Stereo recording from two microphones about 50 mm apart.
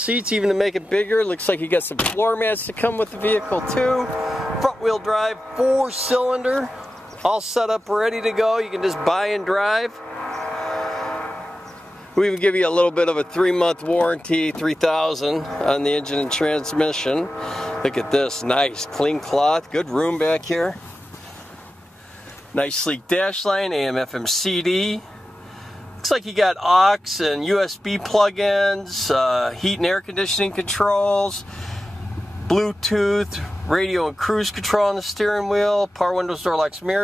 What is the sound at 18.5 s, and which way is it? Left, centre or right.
Speech, centre.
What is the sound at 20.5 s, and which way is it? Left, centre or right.
Speech, centre.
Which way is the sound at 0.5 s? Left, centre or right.
Centre.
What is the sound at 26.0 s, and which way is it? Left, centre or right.
Speech, centre.